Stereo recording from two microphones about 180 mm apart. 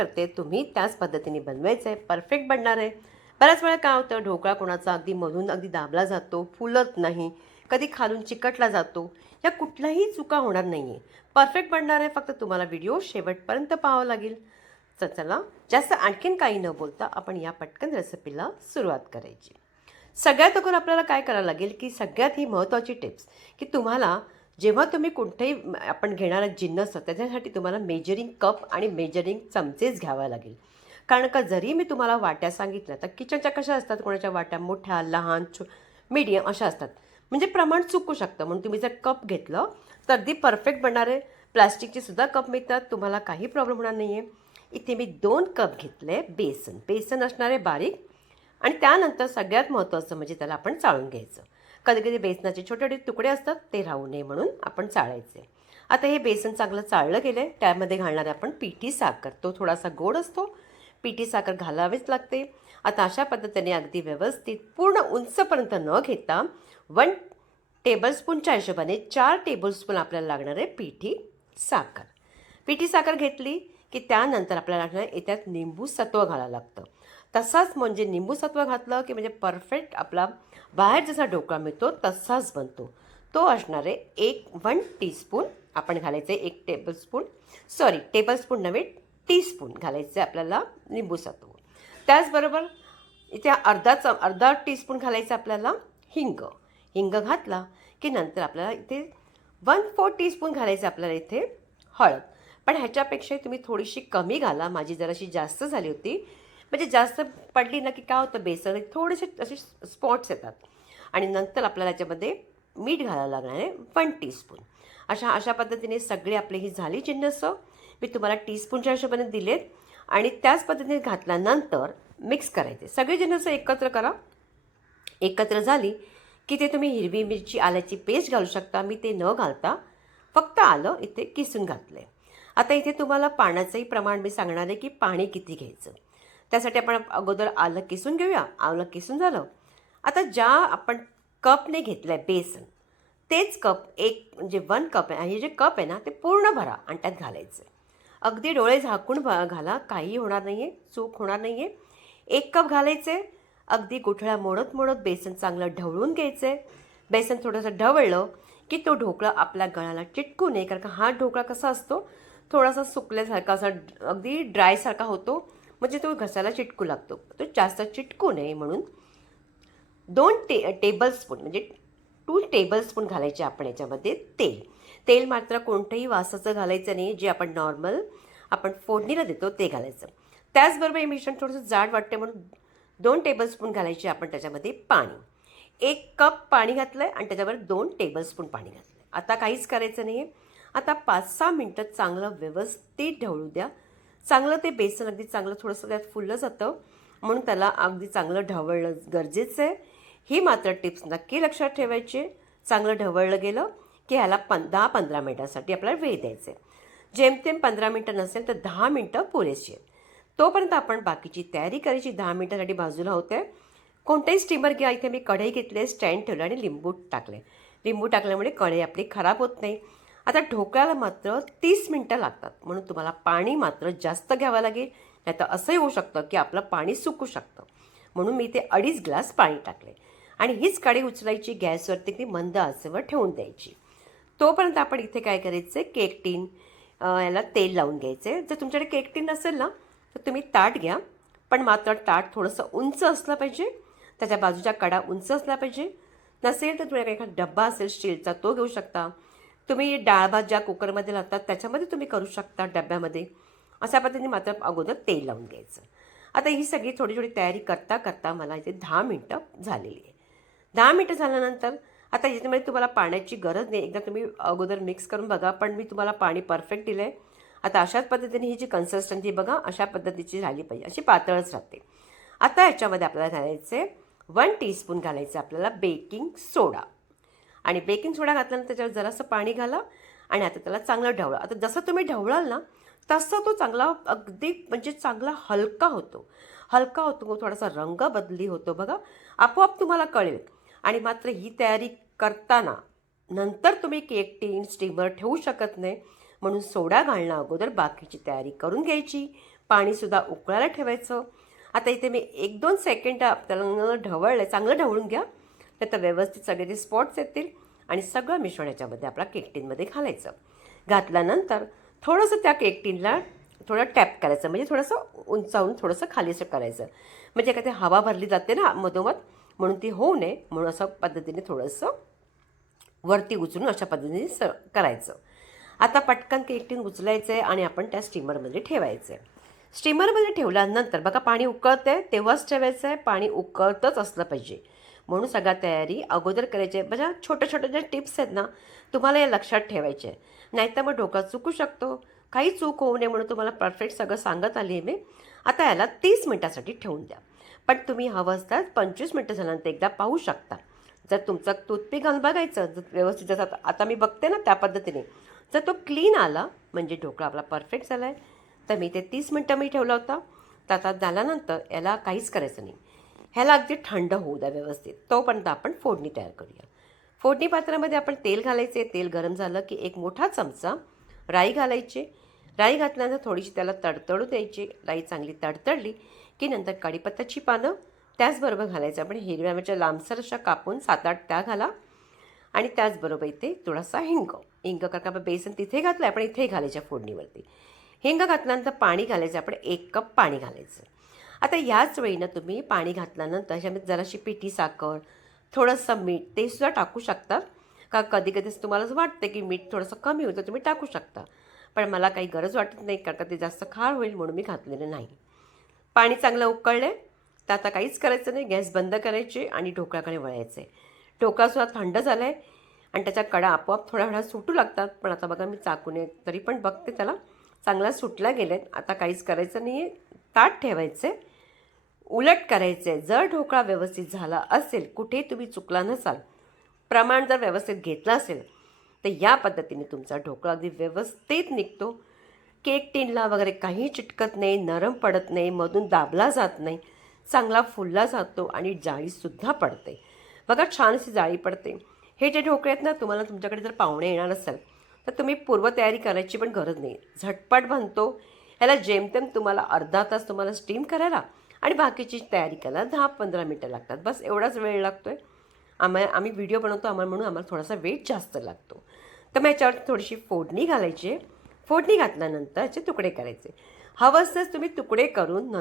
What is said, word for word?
करते तुम्ही त्याच पद्धतीने बनवायचं आहे, परफेक्ट बनणार आहे. बऱ्याच वेळा काय होतं, ढोकळा कोणाचा अगदी मधून अगदी दाबला जातो, फुलत नाही, कधी खालून चिकटला जातो. या कुठल्याही चुका होणार नाही आहे, परफेक्ट बनणार आहे. फक्त तुम्हाला व्हिडिओ शेवटपर्यंत पाहावं लागेल. तर चला जास्त आणखीन काही न बोलता आपण या पटकन रेसिपीला सुरुवात करायची. सगळ्यात अगोदर आपल्याला काय करायला लागेल की सगळ्यात ही महत्त्वाची टिप्स की तुम्हाला जेव्हा तुम्ही कोणतेही आपण घेणारा जिन्नस त्याच्यासाठी तुम्हाला मेजरिंग कप आणि मेजरिंग चमचेच घ्यावा लागेल. कारण का जरी मी तुम्हाला वाट्या सांगितल्या तर किचनच्या कशा असतात, कोणाच्या वाट्या मोठ्या, लहान, छो मीडियम अशा असतात, म्हणजे प्रमाण चुकू शकतं. म्हणून तुम्ही जर कप घेतलं तर अगदी परफेक्ट बनणारे प्लास्टिकचे सुद्धा कप मिळतात, तुम्हाला काही प्रॉब्लेम होणार नाही आहे. इथे मी दोन कप घेतले बेसन, बेसन असणारे बारीक, आणि त्यानंतर सगळ्यात महत्त्वाचं म्हणजे त्याला आपण चाळून घ्यायचं. कधी कधी बेसनाचे छोटे छोटे तुकडे असतात ते राहू नये म्हणून आपण चाळायचे. आता हे बेसन चांगलं चाळलं गेलं आहे, त्यामध्ये घालणारे आपण पिठी साखर, तो थोडासा गोड असतो, पिठी साखर घालावीच लागते. आता अशा पद्धतीने अगदी व्यवस्थित पूर्ण उंचपर्यंत न घेता वन टेबलस्पूनच्या हिशोबाने चार टेबलस्पून आपल्याला लागणार आहे पिठी साखर. पिठी साखर घेतली की त्यानंतर आपल्याला लागणार आहे त्यात निंबू सत्व घालायला लागतं. तसाच म्हणजे निंबू सत्व घातलं की म्हणजे परफेक्ट आपला बाहेर जसा ढोकळा मिळतो तसाच बनतो. तो असणार आहे एक वन टीस्पून आपण घालायचं आहे, एक टेबलस्पून सॉरी टेबलस्पून नव्हे टीस्पून घालायचं आहे आपल्याला निंबू सत्व. त्याचबरोबर इथे अर्धा चम अर्धा टीस्पून घालायचं आपल्याला हिंग. हिंग घातला की नंतर आपल्याला इथे वन फोर टीस्पून घालायचं आपल्याला इथे हळद. पण ह्याच्यापेक्षा तुम्ही थोडीशी कमी घाला, माझी जराशी जास्त झाली होती. म्हणजे जास्त पडली ना की काय होतं, बेसन थोडेसे असे स्पॉट्स येतात. आणि नंतर आपल्याला याच्यामध्ये मीठ घालायला लागणार आहे वन टीस्पून. अशा अशा पद्धतीने सगळी आपली ही झाली जिन्नस मी तुम्हाला टीस्पूनच्या हिशोबाने दिलेत. आणि त्याच पद्धतीने घातल्यानंतर मिक्स करायचे. सगळे जिन्नस एकत्र करा. एकत्र झाली की ते तुम्ही हिरवी मिरची आल्याची पेस्ट घालू शकता. मी ते न घालता फक्त आलं इथे किसून घातलं आहे. आता इथे तुम्हाला पाण्याचंही प्रमाण मी सांगणार आहे की पाणी किती घ्यायचं. त्यासाठी आपण अगोदर आलं किसून घेऊया. आलं किसून झालं. आता ज्या आपण कपने घेतलं आहे बेसन तेच कप एक म्हणजे वन कप आहे, हे जे कप आहे ना ते पूर्ण भरा आणि त्यात घालायचं. अगदी डोळे झाकून घाला, काही होणार नाही आहे, चूक होणार नाही आहे. एक कप घालायचं आहे. अगदी गुठळ्या मोडत मोडत बेसन चांगलं ढवळून घ्यायचं आहे. बेसन थोडंसं ढवळलं की तो ढोकळा आपल्या गळ्याला चिटकू नये. कारण का हा ढोकळा कसा असतो, थोडासा सुकल्यासारखा असा अगदी ड्रायसारखा होतो, म्हणजे तो घसाला चिटकू लागतो. तो जास्त चिटकू नये म्हणून दोन टे टेबलस्पून म्हणजे टू टेबलस्पून घालायचे आपण याच्यामध्ये तेल. तेल मात्र कोणतंही वासाचं घालायचं नाही, जे आपण नॉर्मल आपण फोडणीला देतो ते घालायचं. त्याचबरोबर हे मिश्रण थोडंसं जाड वाटते म्हणून दोन टेबलस्पून घालायचे आपण त्याच्यामध्ये पाणी. एक कप पाणी घातलं आहे आणि त्याच्यावर दोन टेबलस्पून पाणी घातलं आहे. आता काहीच करायचं नाही आहे. आता पाच सहा मिनटं चांगलं व्यवस्थित ढवळू द्या. चांगलं ते बेसन अगदी चांगलं थोडंसं त्यात फुललं जातं म्हणून त्याला अगदी चांगलं ढवळलं गरजेचं आहे. ही मात्र टिप्स नक्की लक्षात ठेवायची. चांगलं ढवळलं गेलं की ह्याला पं दहा पंधरा मिनटासाठी आपल्याला वेळ द्यायचं आहे. जेमतेम पंधरा मिनटं नसेल तर दहा मिनटं पुरेशी आहेत. तोपर्यंत आपण बाकीची तयारी करायची. दहा मिनटासाठी बाजूला होते. कोणतेही स्टीमर घ्या. इथे मी कढई घेतले, स्टँड ठेवलं आणि लिंबू टाकले. लिंबू टाकल्यामुळे कढई आपली खराब होत नाही. आता ढोकळ्याला मात्र तीस मिनटं लागतात म्हणून तुम्हाला पाणी मात्र जास्त घ्यावं लागेल, नाही तर असंही होऊ शकतं की आपलं पाणी सुकू शकतं. म्हणून मी इथे अडीच ग्लास पाणी टाकले आणि हीच कढई उचलायची, गॅसवरती ती मंद आचेवर ठेवून द्यायची. तोपर्यंत आपण इथे काय करायचं आहे, केक टीन याला तेल लावून घ्यायचं आहे. जर तुमच्याकडे केक टीन नसेल ना तर तुम्ही ताट घ्या, पण मात्र ताट थोडंसं उंच असलं पाहिजे, त्याच्या बाजूच्या कडा उंच असला पाहिजे. नसेल तर तुमच्याकडे एखादा डब्बा असेल स्टीलचा तो घेऊ शकता. तुम्ही डाळ भात ज्या कुकरमध्ये लावतात त्याच्यामध्ये तुम्ही करू शकता, डब्यामध्ये. अशा पद्धतीने मात्र अगोदर तेल लावून घ्यायचं. आता ही सगळी थोडी थोडी तयारी करता करता मला इथे दहा मिनटं झालेली आहे. दहा मिनटं झाल्यानंतर आता याच्यामध्ये तुम्हाला पाण्याची गरज नाही, एकदा तुम्ही अगोदर मिक्स करून बघा, पण मी तुम्हाला पाणी परफेक्ट दिलं आहे. आता अशाच पद्धतीने ही जी कन्सिस्टन्सी बघा अशा पद्धतीची झाली पाहिजे, अशी पातळच राहते. आता याच्यामध्ये आपल्याला घालायचं आहे वन टीस्पून घालायचं आपल्याला बेकिंग सोडा. आणि बेकिंग सोडा घातल्यानंतर त्याच्यावर जरासं पाणी घाला आणि आता त्याला चांगलं ढवळा. आता जसं तुम्ही ढवळाल ना तसं तो चांगला अगदी म्हणजे चांगला हलका होतो, हलका होतो, थोडासा रंग बदली होतो बघा, आपोआप तुम्हाला कळेल. आणि मात्र ही तयारी करताना नंतर तुम्ही केक टीन स्टीमर ठेवू शकत नाही, म्हणून सोडा घालणं अगोदर बाकीची तयारी करून घ्यायची. पाणीसुद्धा उकळायला ठेवायचं. आता इथे मी एक दोन सेकंड आपल्याला ढवळलं, चांगलं ढवळून घ्या, तर व्यवस्थित सगळे ते स्पॉट्स येतील. आणि सगळं मिश्रण याच्यामध्ये आपला केक टीनमध्ये घालायचं. घातल्यानंतर थोडंसं त्या केक टीनला थोडं टॅप करायचं, म्हणजे थोडंसं उंचावून थोडंसं खालीसं करायचं, म्हणजे काय ते हवा भरली जाते ना मधोमध, म्हणून ती होऊ नये, म्हणून अशा पद्धतीने थोडंसं वरती उचलून अशा पद्धतीने स करायचं. आता पटकन केक टीन उचलायचं आहे आणि आपण त्या स्टीमरमध्ये ठेवायचं आहे. स्टीमरमध्ये ठेवल्यानंतर बघा पाणी उकळतं आहे तेव्हाच ठेवायचं आहे, पाणी उकळतच असलं पाहिजे, म्हणून सगळ्या तयारी अगोदर करायची आहे. म्हणजे छोट्या छोट्या ज्या टिप्स आहेत ना तुम्हाला या लक्षात ठेवायचे आहे, नाहीतर मग ढोकळा चुकू शकतो. काही चूक होऊ नये म्हणून तुम्हाला परफेक्ट सगळं सांगत आली आहे मी. आता याला तीस मिनटासाठी ठेवून द्या, पण तुम्ही हवं असतात पंचवीस मिनटं झाल्यानंतर एकदा पाहू शकता. जर तुमचा टूथपिक घालून बघायचं, जर व्यवस्थित जसं आता मी बघते ना त्या पद्धतीने जर तो क्लीन आला म्हणजे ढोकळा आपला परफेक्ट झाला आहे. तर मी ते तीस मिनटं मी ठेवला होता. तर आता झाल्यानंतर याला काहीच करायचं नाही, ह्याला अगदी थंड होऊ द्या व्यवस्थित. तोपर्यंत आपण फोडणी तयार करूया. फोडणी पात्रामध्ये आपण तेल घालायचे. तेल गरम झालं की एक मोठा चमचा राई घालायची. राई घातल्यानंतर थोडीशी त्याला तडतडू द्यायची. राई चांगली तडतडली की नंतर कढीपत्त्याची पानं त्याचबरोबर घालायचं आपण. हिरव्या मिरच्या लांबसर अशा कापून सात आठ त्या घाला. आणि त्याचबरोबर इथे थोडासा हिंग हिंग कारण आपण बेसन तिथे घातलं आहे, आपण इथे घालायच्या फोडणीवरती. हिंग घातल्यानंतर पाणी घालायचं, आपण एक कप पाणी घालायचं. आता याच वेळीनं तुम्ही पाणी घातल्यानंतर ह्याच्यामध्ये जराशी पिठी साखर, थोडंसं मीठ ते सुद्धा टाकू शकता. का कधी कधी तुम्हाला असं वाटतं की मीठ थोडंसं कमी होतं तुम्ही टाकू शकता, पण मला काही गरज वाटत नाही कारण का ते जास्त खार होईल म्हणून मी घातलेलं नाही. पाणी चांगलं उकळलं तर आता काहीच करायचं नाही, गॅस बंद करायचे आणि ढोकळ्याकडे वळायचं आहे. ढोकळासुद्धा थंड झाला आहे आणि त्याच्या कडा आपोआप थोड्या वेळात सुटू लागतात. पण आता बघा मी चाकूने तरी पण बघते त्याला चांगला सुटला गेले आहेत. आता काहीच करायचं नाही आहे, ताट ठेवायचे, उलट करायचे. जर ढोकळा व्यवस्थित झाला असेल, कुठे तुम्ही चुकला नसाल, प्रमाण जर व्यवस्थित घेतलं असेल तर या पद्धतीने तुमचा ढोकळा अगदी व्यवस्थित निघतो. केक टीनला वगैरे काही चिटकत नाही, नरम पडत नाही, मधून दाबला जात नाही, चांगला फुलला जातो आणि जाळीसुद्धा पडते. बघा छान अशी जाळी पडते. हे जे ढोकळे आहेत ना, तुम्हाला तुमच्याकडे जर पाहुणे येणार असेल तर तुम्ही पूर्वतयारी करायची पण गरज नाही, झटपट बनतो. ह्याला जेमतेम तुम्हाला अर्धा तास तुम्हाला स्टीम करायला आणि बाकीची तयारी करायला दहा पंधरा मिनटं लागतात. बस एवढाच वेळ लागतो आहे. आम्हाला आम्ही व्हिडिओ बनवतो आम्हाला म्हणून आम्हाला थोडासा वेळ जास्त लागतो. तर मग याच्यावर थोडीशी फोडणी घालायची. फोडणी घातल्यानंतर याचे तुकडे करायचे. हवं असल्यास तुम्ही तुकडे करून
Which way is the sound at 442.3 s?
5° right (ahead or behind).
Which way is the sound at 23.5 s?
5° right (ahead or behind).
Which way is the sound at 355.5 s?
Centre (ahead or behind).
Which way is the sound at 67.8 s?
Centre (ahead or behind).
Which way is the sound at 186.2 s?
5° right (ahead or behind).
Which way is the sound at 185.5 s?
5° right (ahead or behind).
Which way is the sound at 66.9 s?
10° right (ahead or behind).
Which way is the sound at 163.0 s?
10° right (ahead or behind).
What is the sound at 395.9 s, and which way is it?
A woman's voice, centre (ahead or behind).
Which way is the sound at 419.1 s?
10° right (ahead or behind).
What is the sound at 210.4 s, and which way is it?
A woman's voice, 10° right (ahead or behind).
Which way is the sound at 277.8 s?
10° right (ahead or behind).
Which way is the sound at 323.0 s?
5° right (ahead or behind).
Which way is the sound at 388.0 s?
Centre (ahead or behind).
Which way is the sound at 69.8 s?
Centre (ahead or behind).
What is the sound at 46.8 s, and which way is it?
A woman's voice, 5° right (ahead or behind).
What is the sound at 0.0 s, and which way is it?
Speech, centre (ahead or behind).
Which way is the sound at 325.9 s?
10° right (ahead or behind).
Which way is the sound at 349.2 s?
Centre (ahead or behind).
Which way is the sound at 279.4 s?
10° right (ahead or behind).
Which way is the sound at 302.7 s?
10° right (ahead or behind).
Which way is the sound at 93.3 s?
5° right (ahead or behind).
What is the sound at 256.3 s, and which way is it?
A woman's voice, 10° right (ahead or behind).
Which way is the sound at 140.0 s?
5° right (ahead or behind).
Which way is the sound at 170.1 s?
Centre (ahead or behind).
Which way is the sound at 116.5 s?
5° right (ahead or behind).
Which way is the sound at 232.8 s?
5° right (ahead or behind).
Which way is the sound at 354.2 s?
Centre (ahead or behind).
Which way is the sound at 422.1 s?
5° right (ahead or behind).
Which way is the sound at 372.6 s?
5° right (ahead or behind).